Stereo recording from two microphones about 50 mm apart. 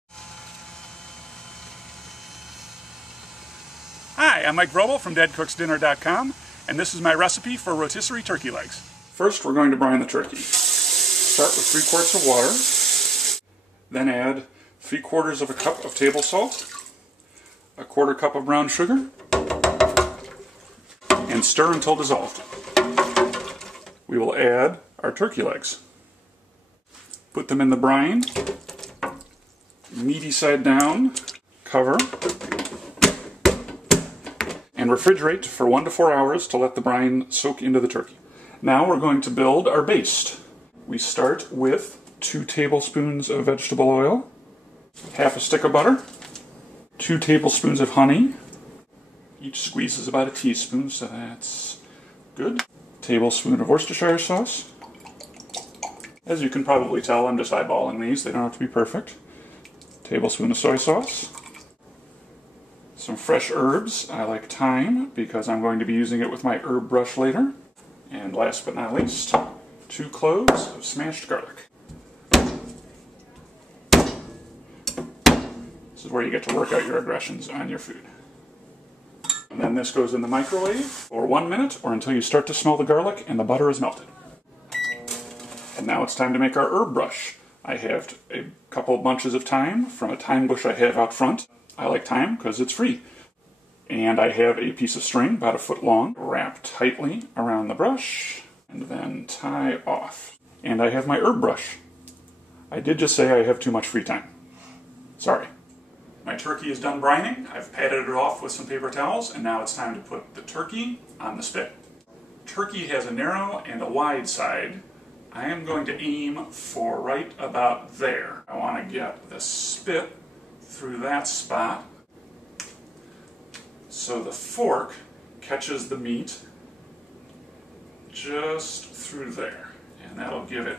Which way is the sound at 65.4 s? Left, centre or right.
Centre.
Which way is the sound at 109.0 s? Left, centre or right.
Centre.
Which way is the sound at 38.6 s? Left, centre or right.
Left.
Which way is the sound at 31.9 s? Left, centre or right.
Centre.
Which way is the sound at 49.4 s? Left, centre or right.
Left.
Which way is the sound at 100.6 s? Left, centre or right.
Left.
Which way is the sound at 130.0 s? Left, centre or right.
Centre.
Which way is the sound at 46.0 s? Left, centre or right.
Centre.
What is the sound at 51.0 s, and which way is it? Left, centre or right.
Speech, centre.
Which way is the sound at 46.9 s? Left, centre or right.
Left.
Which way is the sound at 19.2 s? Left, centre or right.
Centre.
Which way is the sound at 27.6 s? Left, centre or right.
Right.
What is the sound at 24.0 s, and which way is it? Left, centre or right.
Speech, right.